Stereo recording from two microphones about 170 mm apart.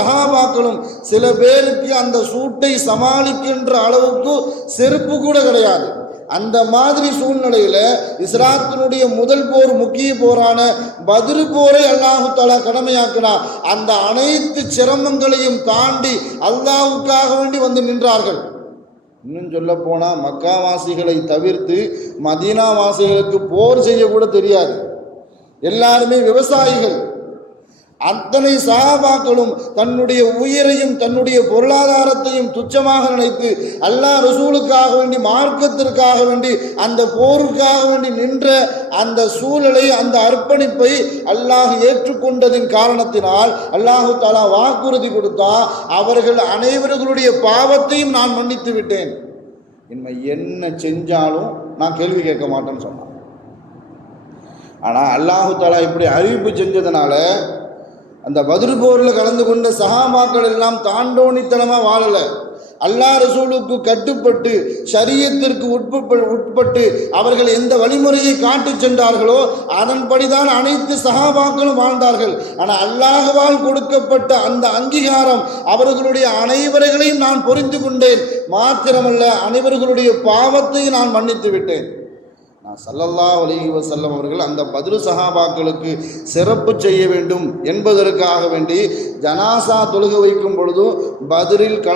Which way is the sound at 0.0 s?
35° right (ahead or behind).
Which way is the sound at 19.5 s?
35° right (ahead or behind).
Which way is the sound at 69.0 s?
30° right (ahead or behind).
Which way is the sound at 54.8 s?
40° right (ahead or behind).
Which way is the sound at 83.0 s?
35° right (ahead or behind).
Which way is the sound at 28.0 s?
40° right (ahead or behind).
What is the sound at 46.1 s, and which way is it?
A man's voice, 50° right (ahead or behind).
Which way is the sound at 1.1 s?
40° right (ahead or behind).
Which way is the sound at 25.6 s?
40° right (ahead or behind).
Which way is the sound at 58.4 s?
35° right (ahead or behind).